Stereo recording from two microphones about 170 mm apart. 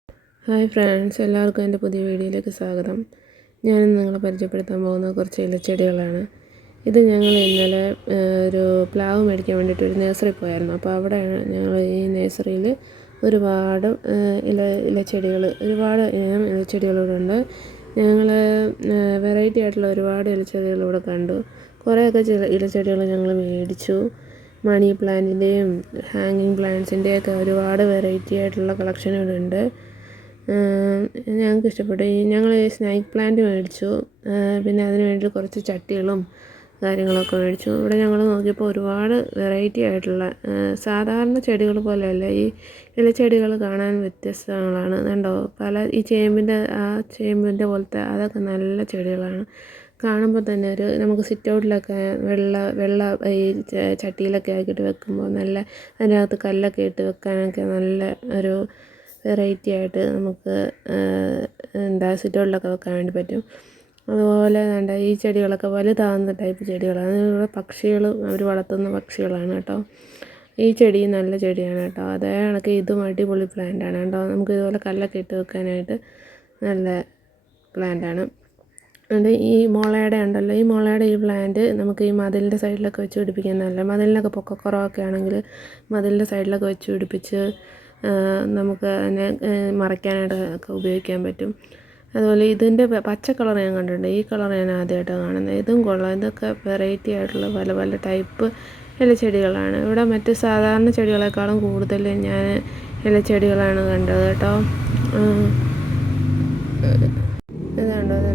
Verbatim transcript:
Hi friends, എല്ലാവർക്കും എൻ്റെ പുതിയ വീഡിയോയിലേക്ക് സ്വാഗതം. ഞാനിന്ന് നിങ്ങളെ പരിചയപ്പെടുത്താൻ പോകുന്ന കുറച്ച് ഇലച്ചെടികളാണ്. ഇത് ഞങ്ങൾ ഇന്നലെ ഒരു പ്ലാവ് മേടിക്കാൻ വേണ്ടിയിട്ട് ഒരു നഴ്സറി പോയായിരുന്നു. അപ്പോൾ അവിടെ ഞങ്ങൾ ഈ നഴ്സറിയിൽ ഒരുപാട് ഇല ഇലച്ചെടികൾ ഒരുപാട് ഇനം ഇലച്ചെടികളിവിടെ ഞങ്ങൾ വെറൈറ്റി ആയിട്ടുള്ള ഒരുപാട് ഇലച്ചെടികളിവിടെ കണ്ടു. കുറേയൊക്കെ ചില ഇലച്ചെടികൾ ഞങ്ങൾ മേടിച്ചു. മണി പ്ലാന്റിൻ്റെയും ഹാങ്ങിങ് പ്ലാന്റ്സിൻ്റെയൊക്കെ ഒരുപാട് വെറൈറ്റി ആയിട്ടുള്ള കളക്ഷൻ ഇവിടെ ഉണ്ട്. ഞങ്ങൾക്ക് ഇഷ്ടപ്പെട്ടു. ഈ ഞങ്ങൾ ഈ സ്നേക്ക് പ്ലാന്റ് മേടിച്ചു. പിന്നെ അതിന് വേണ്ടി കുറച്ച് ചട്ടികളും കാര്യങ്ങളൊക്കെ മേടിച്ചു. ഇവിടെ ഞങ്ങൾ നോക്കിയപ്പോൾ ഒരുപാട് വെറൈറ്റി ആയിട്ടുള്ള സാധാരണ ചെടികൾ പോലെയല്ല, ഈ ഇലച്ചെടികൾ കാണാൻ വ്യത്യസ്തങ്ങളാണ്. കണ്ടോ, പല ഈ ചേമ്പിൻ്റെ ആ ചേമ്പിൻ്റെ പോലത്തെ അതൊക്കെ നല്ല ചെടികളാണ്. കാണുമ്പോൾ തന്നെ ഒരു നമുക്ക് സിറ്റ് ഔട്ടിലൊക്കെ വെള്ള വെള്ള ഈ ചട്ടിയിലൊക്കെ ആക്കിയിട്ട് വെക്കുമ്പോൾ നല്ല അതിനകത്ത് കല്ലൊക്കെ ഇട്ട് വെക്കാനൊക്കെ നല്ല ഒരു വെറൈറ്റി ആയിട്ട് നമുക്ക് എന്താ സിറ്റൗട്ടിലൊക്കെ വെക്കാൻ വേണ്ടി പറ്റും. അതുപോലെ വേണ്ട ഈ ചെടികളൊക്കെ വലുതാകുന്ന ടൈപ്പ് ചെടികളാണ്. ഇവിടെ പക്ഷികൾ അവർ വളർത്തുന്ന പക്ഷികളാണ് കേട്ടോ. ഈ ചെടി നല്ല ചെടിയാണ് കേട്ടോ. അതേ കണക്ക് ഇതും അടിപൊളി പ്ലാന്റാണ് കേട്ടോ. നമുക്ക് ഇതുപോലെ കല്ലൊക്കെ ഇട്ട് വെക്കാനായിട്ട് നല്ല പ്ലാന്റാണ്. അതുകൊണ്ട് ഈ മുളയുടെ ഉണ്ടല്ലോ, ഈ മുളയുടെ ഈ പ്ലാന്റ് നമുക്ക് ഈ മതിലിൻ്റെ സൈഡിലൊക്കെ വെച്ച് പിടിപ്പിക്കാൻ നല്ല, മതിലിനൊക്കെ പൊക്കക്കുറവൊക്കെ ആണെങ്കിൽ മതിലിൻ്റെ സൈഡിലൊക്കെ വെച്ച് പിടിപ്പിച്ച് നമുക്ക് അതിനെ മറയ്ക്കാനായിട്ട് ഒക്കെ ഉപയോഗിക്കാൻ പറ്റും. അതുപോലെ ഇതിൻ്റെ പച്ച കളർ ഞാൻ കണ്ടിട്ടുണ്ട്. ഈ കളർ ഞാൻ ആദ്യമായിട്ടാണ് കാണുന്നത്. ഇതും കൊള്ളാം. ഇതൊക്കെ വെറൈറ്റി ആയിട്ടുള്ള പല പല ടൈപ്പ് ഇലച്ചെടികളാണ്. ഇവിടെ മറ്റ് സാധാരണ ചെടികളെക്കാളും കൂടുതൽ ഞാൻ ഇലച്ചെടികളാണ് കണ്ടത് കേട്ടോ. ഇതാണ്ടോ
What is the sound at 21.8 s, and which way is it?
Speech, 20° right (ahead or behind).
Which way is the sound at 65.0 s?
10° right (ahead or behind).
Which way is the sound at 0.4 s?
30° right (ahead or behind).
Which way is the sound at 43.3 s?
10° right (ahead or behind).